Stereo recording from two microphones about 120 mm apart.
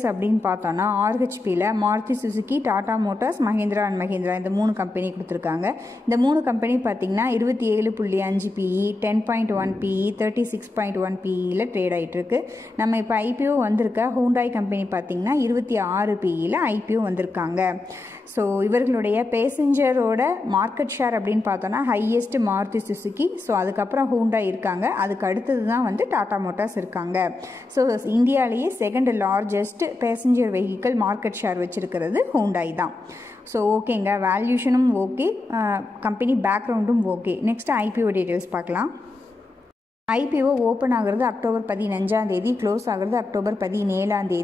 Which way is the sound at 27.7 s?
25° right (ahead or behind).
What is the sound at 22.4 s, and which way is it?
A woman's voice, 20° right (ahead or behind).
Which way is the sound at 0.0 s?
20° right (ahead or behind).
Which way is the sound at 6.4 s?
20° right (ahead or behind).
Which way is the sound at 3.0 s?
30° right (ahead or behind).